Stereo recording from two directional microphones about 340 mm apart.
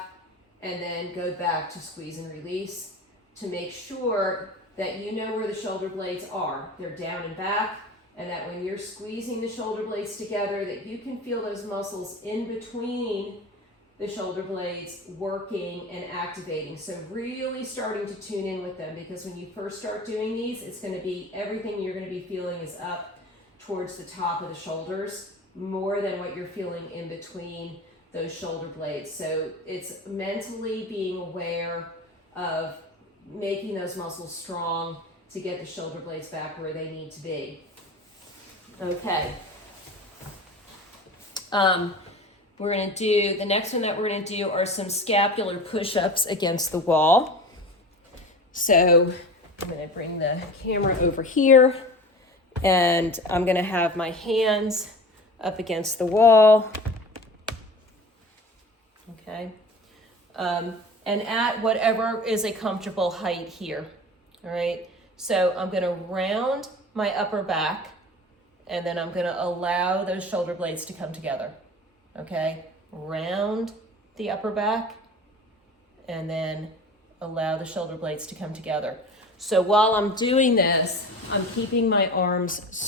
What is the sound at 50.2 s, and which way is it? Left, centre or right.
A woman's voice, left.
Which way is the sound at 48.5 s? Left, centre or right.
Left.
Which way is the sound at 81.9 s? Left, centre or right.
Left.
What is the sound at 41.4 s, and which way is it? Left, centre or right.
A woman's voice, centre.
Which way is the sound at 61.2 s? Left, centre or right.
Centre.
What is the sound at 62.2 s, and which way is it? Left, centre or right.
Speech, centre.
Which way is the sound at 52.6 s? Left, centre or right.
Centre.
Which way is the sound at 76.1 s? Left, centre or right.
Centre.